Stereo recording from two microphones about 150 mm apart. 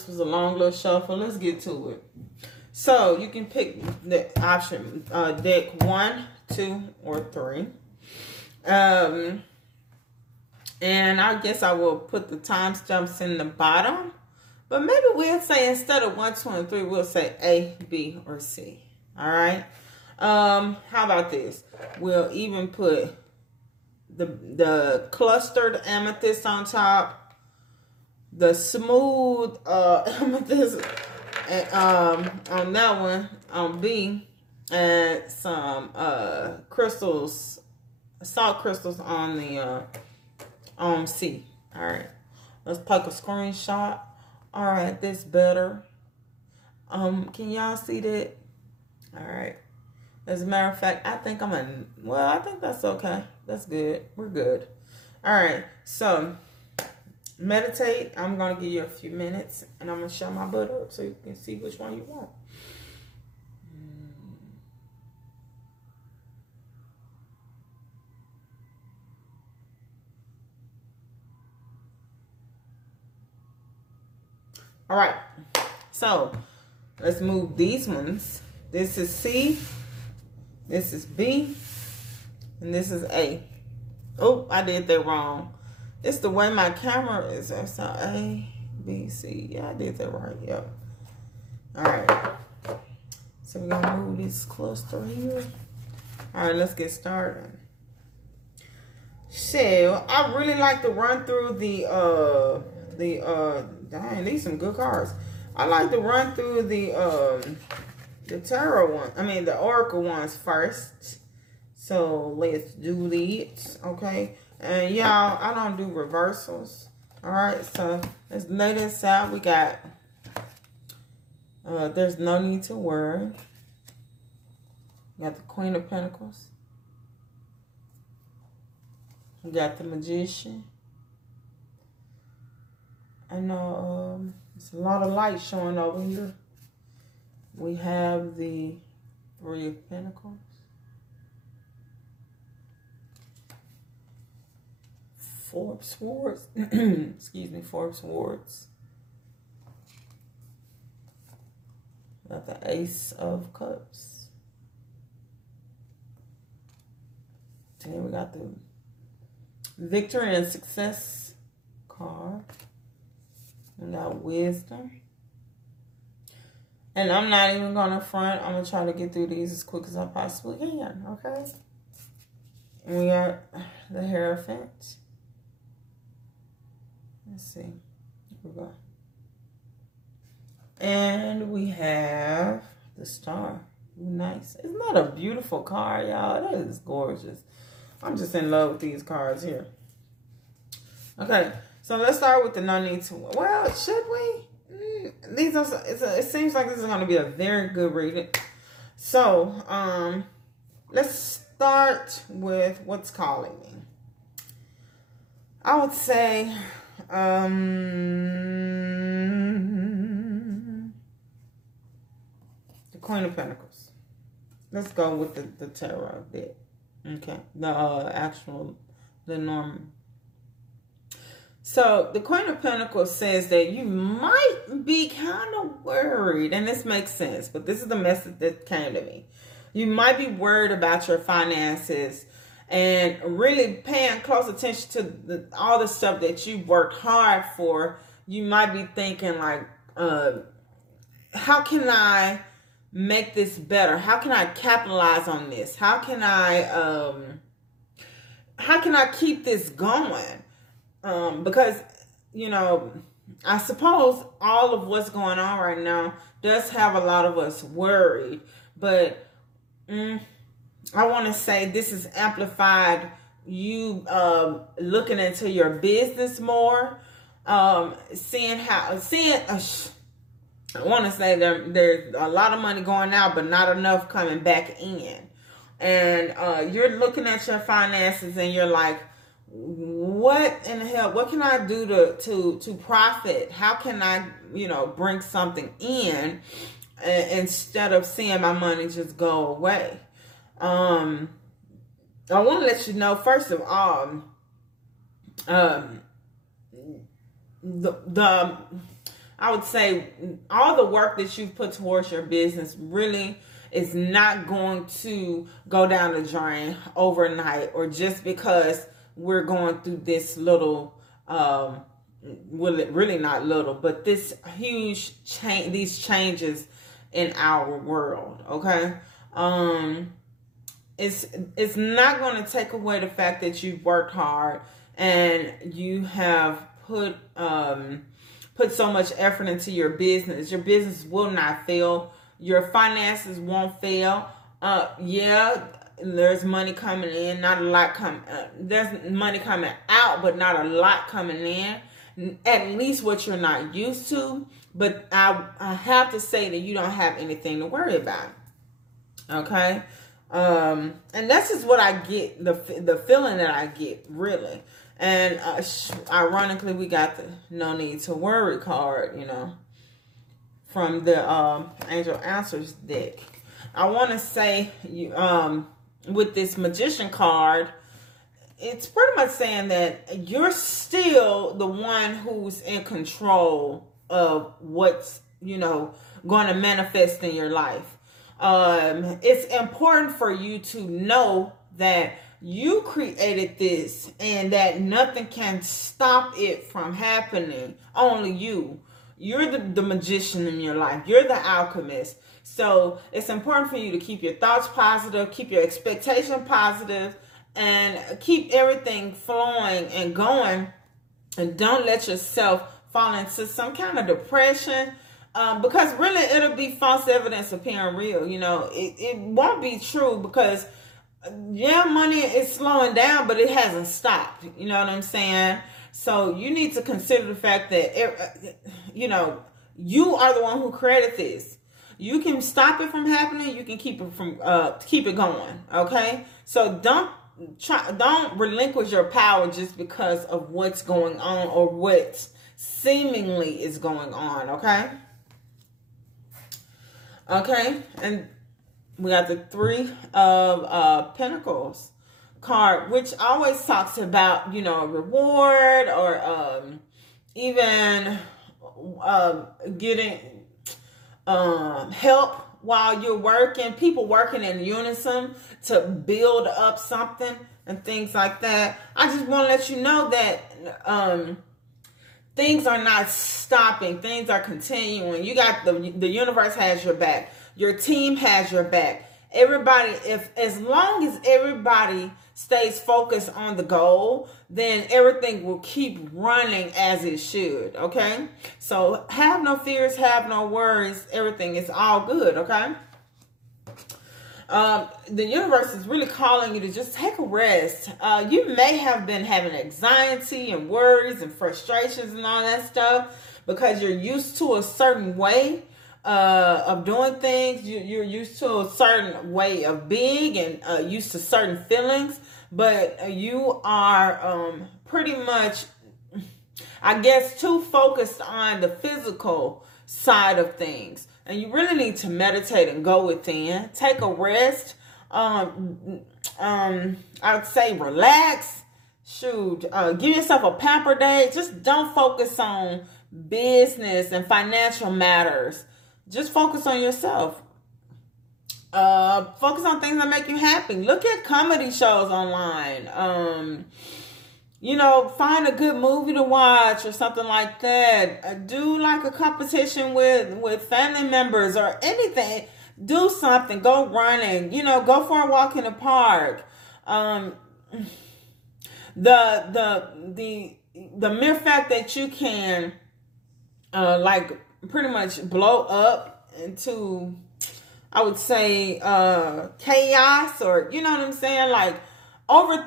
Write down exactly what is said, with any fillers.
This was a long little shuffle. Let's get to it. So you can pick the option uh, deck one, two, or three. Um, and I guess I will put the time stamps in the bottom. But maybe we'll say instead of one, two, and three, we'll say A, B, or C. All right. Um, how about this? We'll even put the the clustered amethyst on top, the smooth uh, amethyst and, um, on that one on B, and some uh, crystals, salt crystals on the uh, on C. All right. Let's take a screenshot. All right, that's better. Um, can y'all see that? All right. As a matter of fact, I think I'm a, well, I think that's okay. That's good. We're good. All right. So, meditate. I'm going to give you a few minutes, and I'm going to shut my butt up so you can see which one you want. All right, so let's move these ones. This is C, this is B, and this is A. Oh, I did that wrong. It's the way my camera is. That's not A, B, C. Yeah, I did that right. Yep. All right. So we're going to move this cluster here. All right, let's get started. Shell, I really like to run through the, uh, the, uh, dang, these some good cards. I like to run through the um the tarot one. I mean the oracle ones first. So let's do these, okay? And y'all, I don't do reversals. All right, so let's lay this out. We got uh there's no need to worry. We got the Queen of Pentacles. We got the Magician. I know um, there's a lot of light showing over here. We have the Three of Pentacles. Four of Swords. Excuse me, Four of Swords. Got the Ace of Cups. And then we got the Victory and Success card. We got Wisdom. And I'm not even going to front. I'm going to try to get through these as quick as I possibly can. Okay? And we got the Hierophant. Let's see. Here we go. And we have the Star. Ooh, nice. Isn't that a beautiful card, y'all? That is gorgeous. I'm just in love with these cards here. Okay. So let's start with the no need to. Well, should we? Mm, these are. It's a, it seems like this is going to be a very good reading. So, um, let's start with what's calling me. I would say, um, the Queen of Pentacles. Let's go with the the tarot deck. Okay, the uh, actual, the normal. So, the Queen of Pentacles says that you might be kind of worried, and this makes sense, but this is the message that came to me. You might be worried about your finances and really paying close attention to the, all the stuff that you worked hard for. You might be thinking like, uh, how can I make this better? How can I capitalize on this? How can I, um, how can I keep this going? Um, because, you know, I suppose all of what's going on right now does have a lot of us worried, but mm, I want to say this is amplified. You uh, looking into your business more, um, seeing how, seeing, uh, I want to say there, there's a lot of money going out, but not enough coming back in. And uh, you're looking at your finances and you're like, what in the hell, what can I do to, to, to profit? How can I, you know, bring something in uh, instead of seeing my money just go away? Um, I want to let you know, first of all, um, the, the, I would say all the work that you've put towards your business really is not going to go down the drain overnight, or just because we're going through this little, um, well, really not little, but this huge change, these changes in our world. Okay. Um, it's, it's not going to take away the fact that you've worked hard and you have put, um, put so much effort into your business. Your business will not fail. Your finances won't fail. Uh, yeah, there's money coming in, not a lot coming. Uh, there's money coming out, but not a lot coming in. At least what you're not used to. But I, I have to say that you don't have anything to worry about. Okay, um, and that's just what I get, the the feeling that I get, really. And uh, ironically, we got the no need to worry card, you know, from the um, Angel Answers deck. I want to say, you, um, with this Magician card, it's pretty much saying that you're still the one who's in control of what's, you know, going to manifest in your life. Um, it's important for you to know that you created this and that nothing can stop it from happening. Only you. You're the, the magician in your life. You're the alchemist. So it's important for you to keep your thoughts positive, keep your expectation positive, and keep everything flowing and going. And don't let yourself fall into some kind of depression. Um, because really it'll be false evidence appearing real. You know, it, it won't be true because, yeah, money is slowing down, but it hasn't stopped. You know what I'm saying? So you need to consider the fact that, it, you know, you are the one who created this. You can stop it from happening. You can keep it from, uh, keep it going. Okay. So don't try, don't relinquish your power just because of what's going on or what seemingly is going on. Okay. Okay, and we got the Three of uh, Pentacles card, which always talks about, you know, a reward or um, even uh, getting um, help while you're working, people working in unison to build up something and things like that. I just want to let you know that um, things are not stopping. Things are continuing. You got the the universe has your back. Your team has your back. Everybody, if as long as everybody stays focused on the goal, then everything will keep running as it should. Okay? So have no fears, have no worries. Everything is all good. Okay? Um, the universe is really calling you to just take a rest. Uh, you may have been having anxiety and worries and frustrations and all that stuff because you're used to a certain way uh, of doing things. You, you're used to a certain way of being and uh, used to certain feelings, but you are um, pretty much, I guess, too focused on the physical side of things. And you really need to meditate and go within. Take a rest. Um, um, I would say relax. Shoot, uh, give yourself a pamper day. Just don't focus on business and financial matters. Just focus on yourself. Uh, focus on things that make you happy. Look at comedy shows online. Um, you know, find a good movie to watch or something like that. Uh, do like a competition with, with family members or anything. Do something. Go running. You know, go for a walk in the park. Um, the, the, the, the mere fact that you can, uh, like pretty much blow up into, I would say, uh, chaos or, you know what I'm saying? Like, over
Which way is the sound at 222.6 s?
35° left (ahead or behind).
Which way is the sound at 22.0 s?
35° left (ahead or behind).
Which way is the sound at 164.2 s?
35° left (ahead or behind).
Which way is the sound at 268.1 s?
40° left (ahead or behind).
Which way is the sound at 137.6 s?
30° left (ahead or behind).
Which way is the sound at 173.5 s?
30° left (ahead or behind).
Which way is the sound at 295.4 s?
30° left (ahead or behind).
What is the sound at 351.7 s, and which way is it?
Speech, 35° left (ahead or behind).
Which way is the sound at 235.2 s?
35° left (ahead or behind).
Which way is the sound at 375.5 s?
35° left (ahead or behind).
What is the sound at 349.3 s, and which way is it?
Speech, 30° left (ahead or behind).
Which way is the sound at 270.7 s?
35° left (ahead or behind).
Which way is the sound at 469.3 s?
40° left (ahead or behind).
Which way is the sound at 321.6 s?
35° left (ahead or behind).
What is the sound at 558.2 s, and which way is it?
Speech, 35° left (ahead or behind).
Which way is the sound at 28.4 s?
30° left (ahead or behind).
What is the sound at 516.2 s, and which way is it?
A woman's voice, 40° left (ahead or behind).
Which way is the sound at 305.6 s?
35° left (ahead or behind).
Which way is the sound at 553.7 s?
30° left (ahead or behind).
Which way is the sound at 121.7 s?
35° left (ahead or behind).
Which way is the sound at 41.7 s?
30° left (ahead or behind).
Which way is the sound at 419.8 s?
35° left (ahead or behind).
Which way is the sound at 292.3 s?
30° left (ahead or behind).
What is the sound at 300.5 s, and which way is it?
A woman's voice, 40° left (ahead or behind).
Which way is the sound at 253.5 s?
35° left (ahead or behind).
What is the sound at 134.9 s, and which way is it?
Speech, 30° left (ahead or behind).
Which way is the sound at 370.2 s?
30° left (ahead or behind).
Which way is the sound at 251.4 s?
35° left (ahead or behind).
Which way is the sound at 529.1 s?
35° left (ahead or behind).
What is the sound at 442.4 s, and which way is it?
A woman's voice, 35° left (ahead or behind).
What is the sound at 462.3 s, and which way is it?
Speech, 40° left (ahead or behind).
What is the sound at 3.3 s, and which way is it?
Speech, 35° left (ahead or behind).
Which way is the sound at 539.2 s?
35° left (ahead or behind).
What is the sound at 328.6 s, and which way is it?
Speech, 35° left (ahead or behind).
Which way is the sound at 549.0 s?
35° left (ahead or behind).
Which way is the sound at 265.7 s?
40° left (ahead or behind).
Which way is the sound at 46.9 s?
30° left (ahead or behind).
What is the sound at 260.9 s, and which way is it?
Speech, 40° left (ahead or behind).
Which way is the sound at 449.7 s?
40° left (ahead or behind).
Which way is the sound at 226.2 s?
30° left (ahead or behind).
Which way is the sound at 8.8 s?
40° left (ahead or behind).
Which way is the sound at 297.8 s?
35° left (ahead or behind).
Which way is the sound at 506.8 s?
40° left (ahead or behind).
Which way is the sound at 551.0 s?
40° left (ahead or behind).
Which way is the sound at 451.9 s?
40° left (ahead or behind).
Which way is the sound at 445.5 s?
35° left (ahead or behind).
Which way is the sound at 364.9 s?
30° left (ahead or behind).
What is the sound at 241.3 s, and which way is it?
A woman's voice, 35° left (ahead or behind).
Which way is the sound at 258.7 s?
40° left (ahead or behind).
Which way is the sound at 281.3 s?
35° left (ahead or behind).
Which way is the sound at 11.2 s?
35° left (ahead or behind).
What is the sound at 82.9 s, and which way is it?
Speech, 35° left (ahead or behind).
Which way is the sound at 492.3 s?
35° left (ahead or behind).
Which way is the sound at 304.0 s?
40° left (ahead or behind).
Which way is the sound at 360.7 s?
35° left (ahead or behind).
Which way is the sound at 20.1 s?
35° left (ahead or behind).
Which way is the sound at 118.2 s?
35° left (ahead or behind).